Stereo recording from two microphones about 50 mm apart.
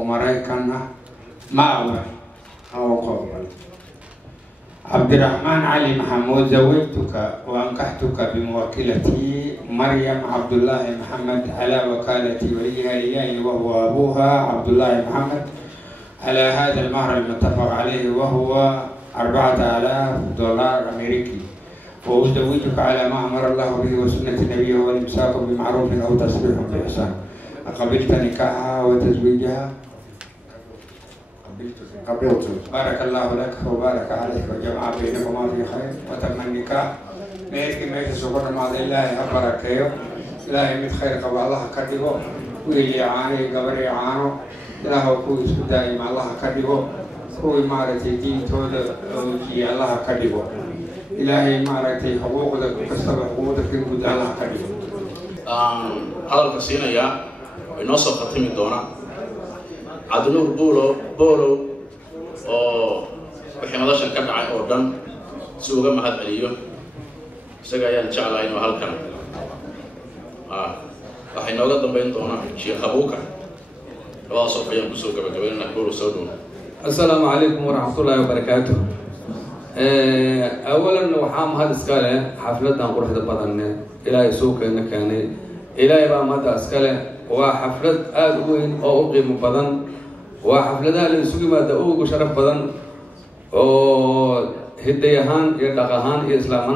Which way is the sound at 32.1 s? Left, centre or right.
Left.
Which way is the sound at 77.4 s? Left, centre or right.
Left.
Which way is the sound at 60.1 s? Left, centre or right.
Left.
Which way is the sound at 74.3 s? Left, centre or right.
Left.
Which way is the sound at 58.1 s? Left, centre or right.
Left.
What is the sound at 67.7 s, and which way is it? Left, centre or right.
A man's voice, left.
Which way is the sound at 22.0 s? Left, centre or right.
Left.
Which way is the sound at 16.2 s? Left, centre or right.
Left.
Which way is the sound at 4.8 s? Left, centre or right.
Left.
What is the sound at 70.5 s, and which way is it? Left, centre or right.
A man's voice, left.